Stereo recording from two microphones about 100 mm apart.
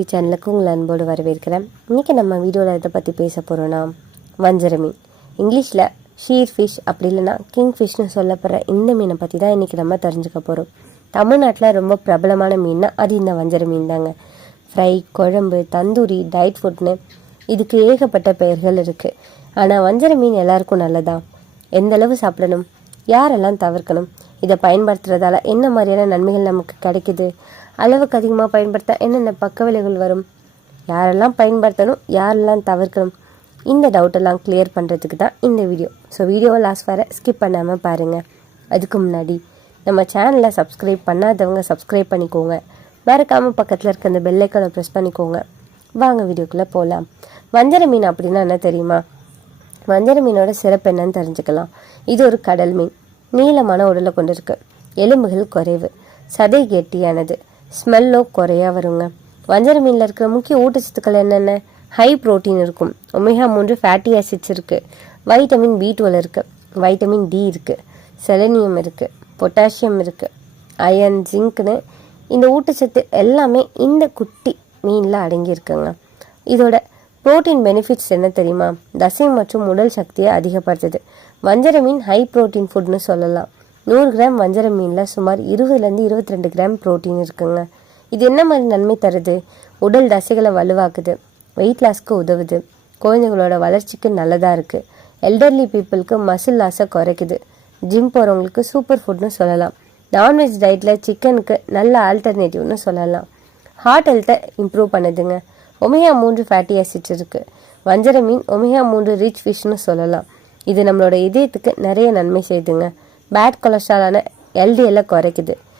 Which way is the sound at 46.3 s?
40° right (ahead or behind).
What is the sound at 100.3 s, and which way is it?
Speech, 30° right (ahead or behind).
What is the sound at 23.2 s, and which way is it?
A woman's voice, 45° right (ahead or behind).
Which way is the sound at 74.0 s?
15° left (ahead or behind).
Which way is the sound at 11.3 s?
40° right (ahead or behind).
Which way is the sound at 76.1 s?
40° right (ahead or behind).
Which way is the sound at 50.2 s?
30° right (ahead or behind).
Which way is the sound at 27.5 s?
30° right (ahead or behind).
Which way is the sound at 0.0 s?
45° right (ahead or behind).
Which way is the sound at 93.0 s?
35° right (ahead or behind).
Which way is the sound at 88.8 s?
35° right (ahead or behind).